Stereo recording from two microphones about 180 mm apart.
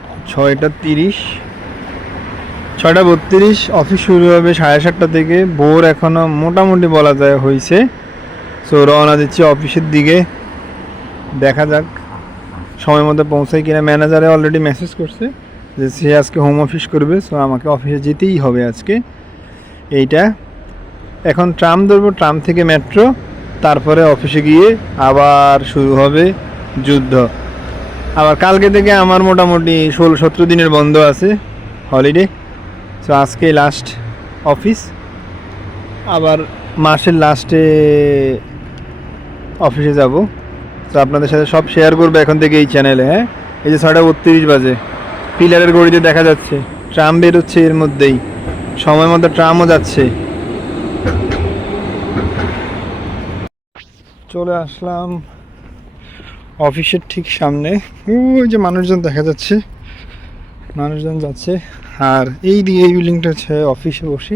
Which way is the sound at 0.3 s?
40° right (ahead or behind).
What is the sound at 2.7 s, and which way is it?
Speech, 5° right (ahead or behind).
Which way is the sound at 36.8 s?
10° left (ahead or behind).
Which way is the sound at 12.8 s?
5° left (ahead or behind).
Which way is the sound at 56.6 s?
10° left (ahead or behind).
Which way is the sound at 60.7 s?
10° left (ahead or behind).